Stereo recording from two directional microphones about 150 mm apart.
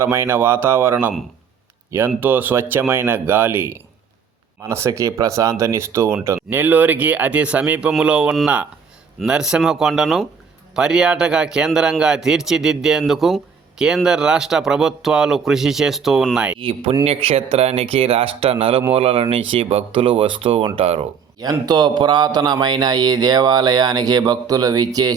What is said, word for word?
మైన వాతావరణం, ఎంతో స్వచ్ఛమైన గాలి మనసుకి ప్రశాంతనిస్తూ ఉంటుంది. నెల్లూరుకి అతి సమీపంలో ఉన్న నరసింహకొండను పర్యాటక కేంద్రంగా తీర్చిదిద్దేందుకు కేంద్ర రాష్ట్ర ప్రభుత్వాలు కృషి చేస్తూ ఉన్నాయి. ఈ పుణ్యక్షేత్రానికి రాష్ట్ర నలుమూలల నుంచి భక్తులు వస్తూ ఉంటారు. ఎంతో పురాతనమైన ఈ దేవాలయానికి భక్తులు విచ్చేసి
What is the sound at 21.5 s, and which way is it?
A man's voice, 25° right (ahead or behind).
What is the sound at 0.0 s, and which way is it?
Speech, 15° right (ahead or behind).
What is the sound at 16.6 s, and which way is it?
Speech, 35° right (ahead or behind).